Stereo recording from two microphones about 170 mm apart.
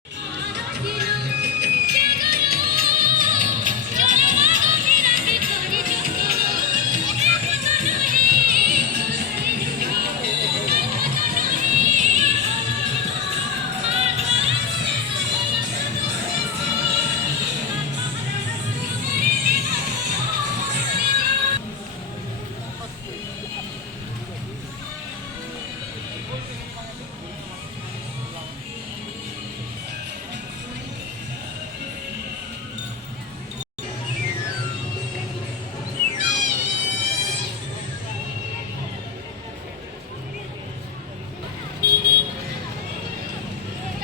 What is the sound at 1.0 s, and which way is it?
Music, 70° right (ahead or behind).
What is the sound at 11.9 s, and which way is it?
Music, 45° right (ahead or behind).